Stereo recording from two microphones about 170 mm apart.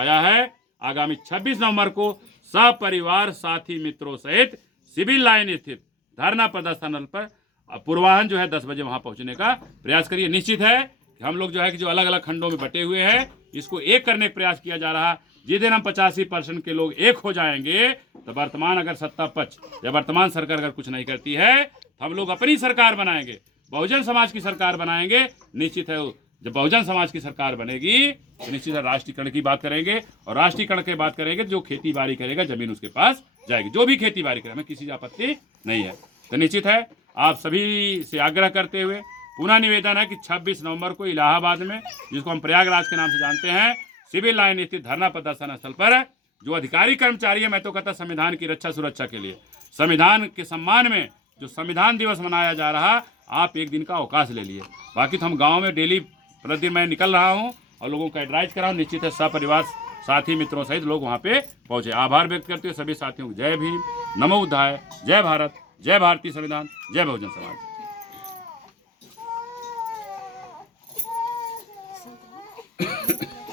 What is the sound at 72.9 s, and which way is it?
Cough, 55° left (ahead or behind).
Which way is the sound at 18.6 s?
20° right (ahead or behind).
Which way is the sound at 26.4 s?
35° right (ahead or behind).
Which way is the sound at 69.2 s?
10° right (ahead or behind).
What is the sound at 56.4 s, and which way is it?
Speech, 20° right (ahead or behind).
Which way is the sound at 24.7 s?
20° right (ahead or behind).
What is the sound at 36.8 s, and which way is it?
A man's voice, 15° right (ahead or behind).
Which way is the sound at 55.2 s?
30° right (ahead or behind).